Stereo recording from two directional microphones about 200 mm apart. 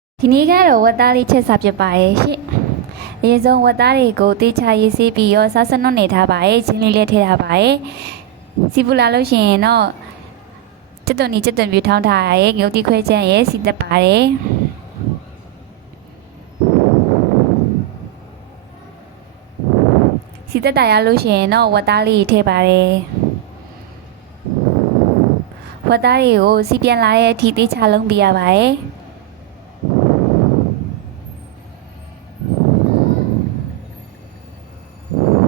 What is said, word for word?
ဒီနေ့ကတော့ဝတ်သားလေးချက်စားဖြစ်ပါတယ်ရှင့်။အရင်ဆုံးဝတ်သားတွေကိုတေချာရေးဆေးပြီးရောစားစနွတ်နေထားပါတယ်။ချင်းလေးလေးထည့်ထားပါတယ်။စီပူလာလို့ရှိရင်တော့ကျက်သွန်နီကျက်သွန်ပြထောင်းထားရဲငုတ်တီခွဲချမ်းရဲစီသက်ပါတယ်။စီသက်တာရလို့ရှိရင်တော့ဝတ်သားလေးထည့်ပါတယ်။ဝတ်သားတွေကိုစီပြန်လာတဲ့အထိတေချာလုံးပြရပါတယ်။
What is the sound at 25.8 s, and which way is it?
A woman's voice, 55° right (ahead or behind).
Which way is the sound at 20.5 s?
55° right (ahead or behind).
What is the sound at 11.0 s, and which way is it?
A woman's voice, 55° right (ahead or behind).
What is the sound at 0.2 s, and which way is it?
A woman's voice, 50° right (ahead or behind).